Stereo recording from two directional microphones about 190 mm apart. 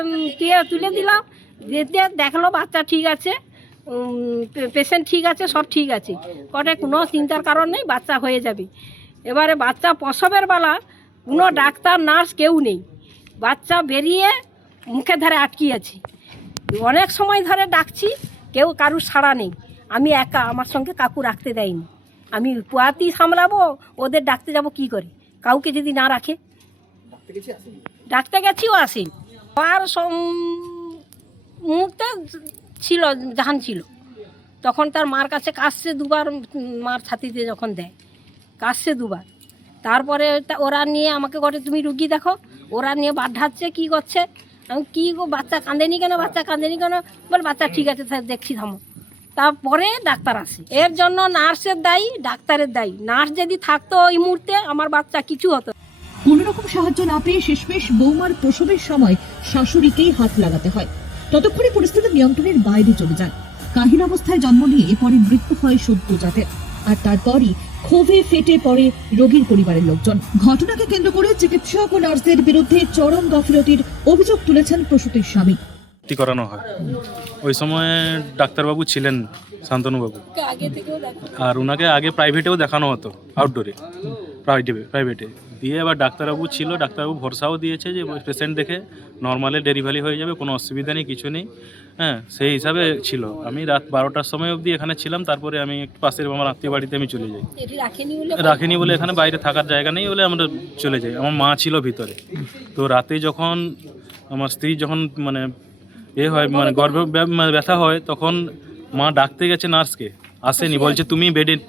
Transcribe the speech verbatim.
তুলে দিলাম, দিয়ে দেখালো বাচ্চা ঠিক আছে, পেশেন্ট ঠিক আছে, সব ঠিক আছে, কটে কোনো চিন্তার কারণ নেই, বাচ্চা হয়ে যাবে। এবারে বাচ্চা প্রসবের বেলা কোনো ডাক্তার নার্স কেউ নেই, বাচ্চা বেরিয়ে মুখে ধারে আটকিয়ে আছে। অনেক সময় ধরে ডাকছি, কেউ কারুর সাড়া নেই। আমি একা, আমার সঙ্গে কাকু রাখতে দেয়নি। আমি পোয়াতি সামলাবো, ওদের ডাকতে যাব কি করে? কাউকে যদি না রাখে, ডাকতে গেছিও আসেন। আর মুহূর্তে ছিল জাহান ছিল, তখন তার মার কাছে কাশছে দুবার, মার ছাতিতে যখন দেয় কাশছে দুবার। তারপরে ওরা নিয়ে আমাকে করে তুমি রুগী দেখো, ওরা নিয়ে বাঁধাচ্ছে কী করছে। আমি কী গো বাচ্চা কাঁদেনি কেন, বাচ্চা কাঁদেনি কেন? বল বাচ্চা ঠিক আছে স্যার, দেখছি থামো। তারপরে ডাক্তার আসে। এর জন্য নার্সের দায়ী, ডাক্তারের দায়ী। নার্স যদি থাকতো এই মুহূর্তে আমার বাচ্চা কিছু হতো। কোনো রকম সাহায্য না পেয়ে শেষমেশ বৌমার প্রসবের সময় শাশুড়িকেই হাত লাগাতে হয়। ততক্ষণে পরিস্থিতি নিয়ন্ত্রণের বাইরে চলে যায়। কাহিল অবস্থায় জন্ম নিয়ে পরে মৃত্যু হয় সদ্যজাতের। আর তারপরই ক্ষোভে ফেটে পড়ে রোগীর পরিবারের লোকজন। ঘটনাকে কেন্দ্র করে চিকিৎসক ও নার্সের বিরুদ্ধে চরম গাফিলতির অভিযোগ তুলেছেন প্রসূতির স্বামী। করানো হয় ওই সময় ডাক্তারবাবু ছিলেন শান্তনুবাবু, আর ওনাকে আগে প্রাইভেটেও দেখানো হতো, আউটডোরে প্রাইভেটে দিয়ে। এবার ডাক্তারবাবু ছিল, ডাক্তারবাবু ভরসাও দিয়েছে যে পেশেন্ট দেখে নর্মালে ডেলিভারি হয়ে যাবে, কোনো অসুবিধা নেই, কিছু নেই। হ্যাঁ, সেই হিসাবে ছিল। আমি রাত বারোটার সময় অবধি এখানে ছিলাম, তারপরে আমি পাশের আমার আত্মীয় বাড়িতে আমি চলে যাই। রাখিনি বলে এখানে বাইরে থাকার জায়গা নেই বলে আমরা চলে যাই। আমার মা ছিল ভিতরে। তো রাতে যখন আমার স্ত্রী যখন মানে এ হয়, মানে গর্ভে ব্যথা হয়, তখন মা ডাকতে গেছে নার্সকে, আসেনি, বলছে তুমি বেডে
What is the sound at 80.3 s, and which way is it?
A woman's voice, 25° right (ahead or behind).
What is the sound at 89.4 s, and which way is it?
Speech, 5° left (ahead or behind).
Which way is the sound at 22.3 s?
10° left (ahead or behind).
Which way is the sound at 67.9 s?
Centre (ahead or behind).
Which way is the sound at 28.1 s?
10° left (ahead or behind).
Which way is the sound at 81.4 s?
5° left (ahead or behind).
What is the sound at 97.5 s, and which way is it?
A woman's voice, 30° right (ahead or behind).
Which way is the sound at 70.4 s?
Centre (ahead or behind).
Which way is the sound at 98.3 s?
5° left (ahead or behind).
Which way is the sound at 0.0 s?
15° left (ahead or behind).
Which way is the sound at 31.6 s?
5° left (ahead or behind).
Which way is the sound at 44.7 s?
10° left (ahead or behind).